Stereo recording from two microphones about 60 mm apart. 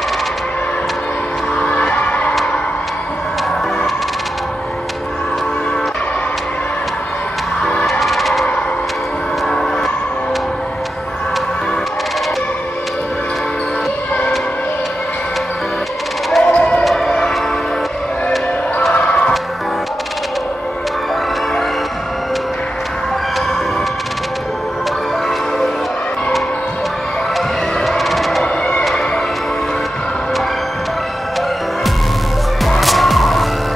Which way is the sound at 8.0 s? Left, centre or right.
Centre.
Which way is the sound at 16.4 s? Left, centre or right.
Left.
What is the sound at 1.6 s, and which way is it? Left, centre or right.
Vehicle, left.